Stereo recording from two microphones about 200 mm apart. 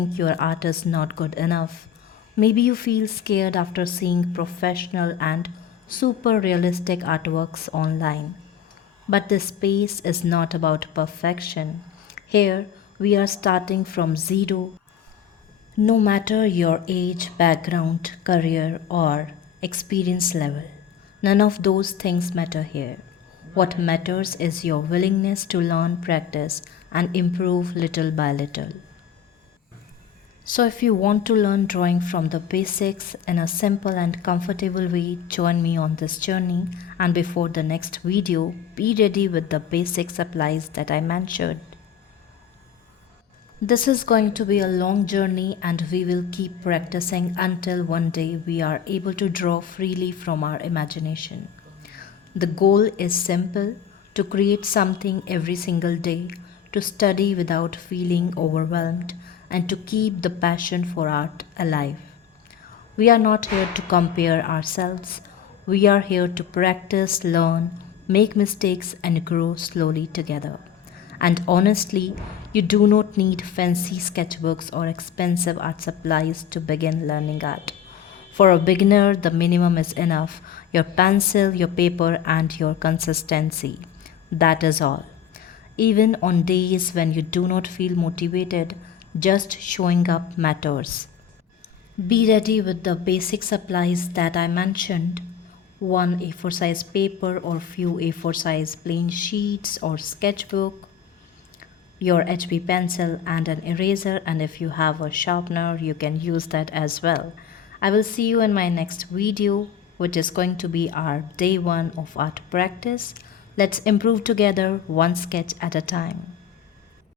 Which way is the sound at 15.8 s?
40° left (ahead or behind).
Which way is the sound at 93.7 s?
50° left (ahead or behind).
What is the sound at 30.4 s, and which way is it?
A woman's voice, 45° left (ahead or behind).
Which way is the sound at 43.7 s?
45° left (ahead or behind).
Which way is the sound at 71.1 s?
50° left (ahead or behind).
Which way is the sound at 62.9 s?
45° left (ahead or behind).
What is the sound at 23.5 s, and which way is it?
A woman's voice, 45° left (ahead or behind).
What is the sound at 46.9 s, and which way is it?
A woman's voice, 50° left (ahead or behind).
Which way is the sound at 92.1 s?
50° left (ahead or behind).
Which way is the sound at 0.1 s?
50° left (ahead or behind).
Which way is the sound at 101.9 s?
50° left (ahead or behind).